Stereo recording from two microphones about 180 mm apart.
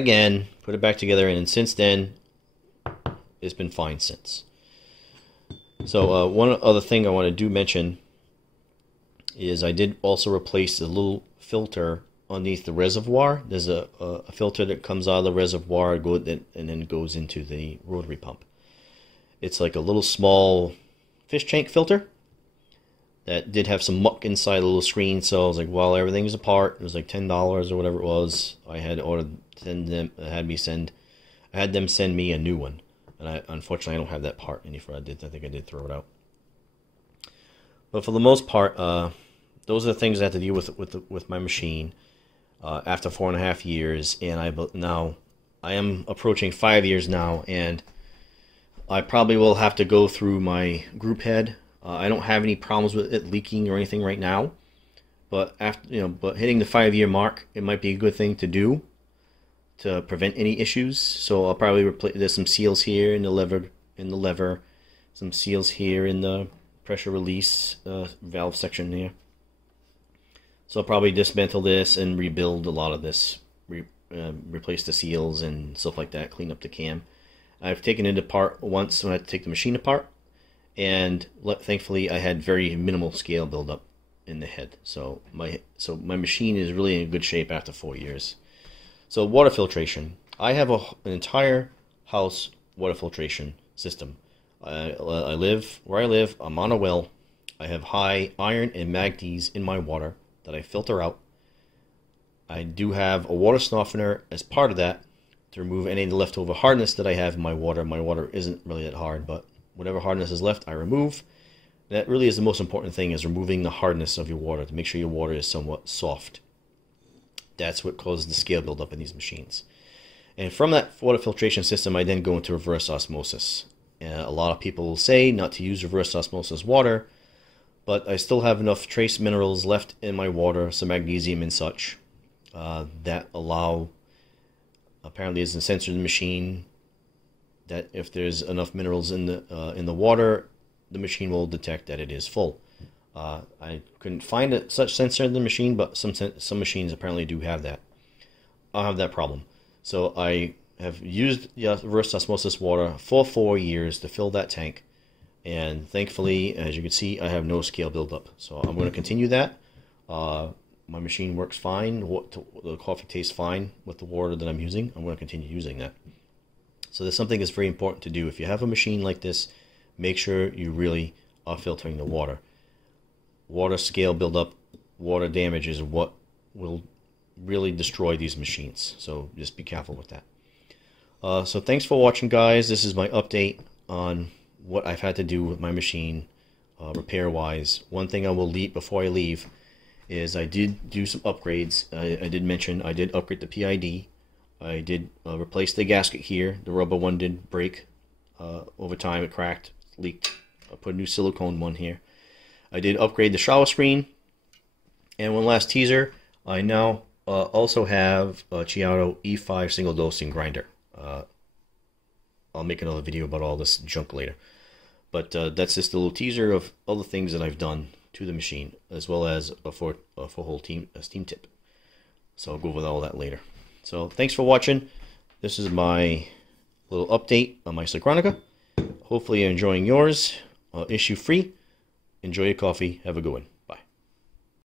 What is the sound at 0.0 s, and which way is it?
Speech, centre (ahead or behind).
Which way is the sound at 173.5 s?
Centre (ahead or behind).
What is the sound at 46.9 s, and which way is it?
Speech, 5° left (ahead or behind).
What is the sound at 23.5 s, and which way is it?
Speech, 5° left (ahead or behind).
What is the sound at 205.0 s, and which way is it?
Speech, centre (ahead or behind).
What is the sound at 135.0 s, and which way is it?
Speech, centre (ahead or behind).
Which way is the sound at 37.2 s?
5° right (ahead or behind).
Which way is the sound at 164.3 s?
Centre (ahead or behind).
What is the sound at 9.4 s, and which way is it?
Speech, centre (ahead or behind).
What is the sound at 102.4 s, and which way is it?
Speech, centre (ahead or behind).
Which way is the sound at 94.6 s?
Centre (ahead or behind).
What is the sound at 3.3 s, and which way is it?
Speech, centre (ahead or behind).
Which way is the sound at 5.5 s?
Centre (ahead or behind).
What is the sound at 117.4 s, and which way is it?
Speech, centre (ahead or behind).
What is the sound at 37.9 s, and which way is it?
Speech, centre (ahead or behind).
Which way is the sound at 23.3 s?
5° left (ahead or behind).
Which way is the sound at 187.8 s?
Centre (ahead or behind).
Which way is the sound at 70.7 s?
10° right (ahead or behind).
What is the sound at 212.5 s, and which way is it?
Speech, 5° right (ahead or behind).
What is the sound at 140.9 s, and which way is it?
Speech, centre (ahead or behind).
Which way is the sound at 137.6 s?
Centre (ahead or behind).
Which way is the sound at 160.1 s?
10° left (ahead or behind).